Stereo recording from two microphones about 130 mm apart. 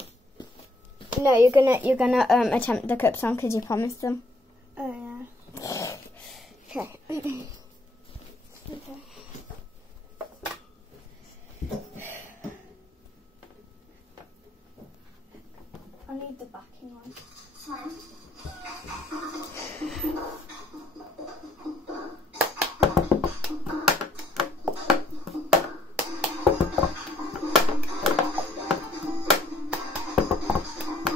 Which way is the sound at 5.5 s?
25° left (ahead or behind).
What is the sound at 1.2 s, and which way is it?
Speech, 25° right (ahead or behind).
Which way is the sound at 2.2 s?
5° left (ahead or behind).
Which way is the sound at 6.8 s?
20° right (ahead or behind).